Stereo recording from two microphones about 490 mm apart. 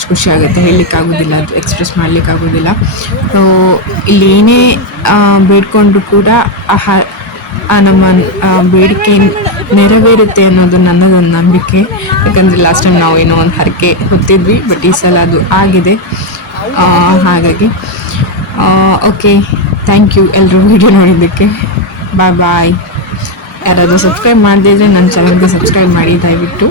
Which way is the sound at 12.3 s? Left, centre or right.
Left.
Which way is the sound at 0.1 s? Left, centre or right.
Left.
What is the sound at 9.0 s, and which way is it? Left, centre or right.
Speech, left.